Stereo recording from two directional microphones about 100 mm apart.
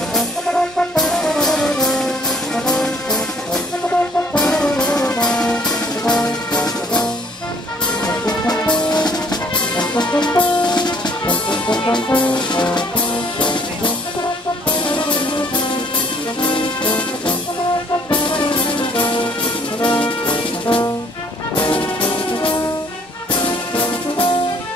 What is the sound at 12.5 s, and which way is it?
Music, 50° left (ahead or behind).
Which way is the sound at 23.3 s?
50° left (ahead or behind).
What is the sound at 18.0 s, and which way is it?
Music, 55° left (ahead or behind).